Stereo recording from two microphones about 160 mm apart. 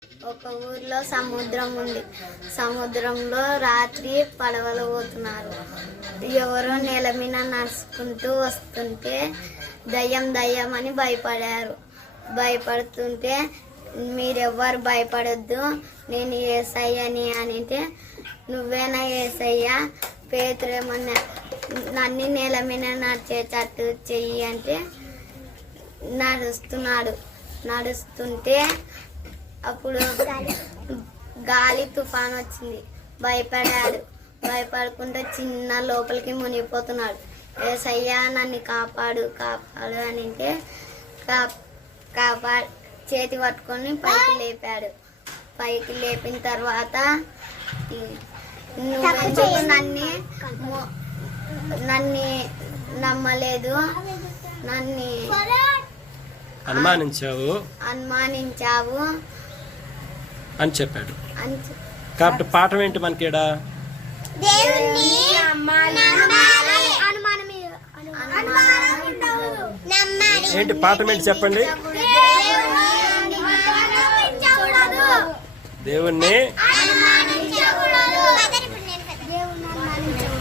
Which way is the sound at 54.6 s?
15° right (ahead or behind).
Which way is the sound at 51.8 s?
15° right (ahead or behind).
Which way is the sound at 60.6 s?
Centre (ahead or behind).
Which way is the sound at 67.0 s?
10° left (ahead or behind).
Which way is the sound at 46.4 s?
10° right (ahead or behind).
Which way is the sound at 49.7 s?
15° right (ahead or behind).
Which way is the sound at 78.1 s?
Centre (ahead or behind).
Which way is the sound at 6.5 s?
15° right (ahead or behind).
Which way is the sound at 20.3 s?
15° right (ahead or behind).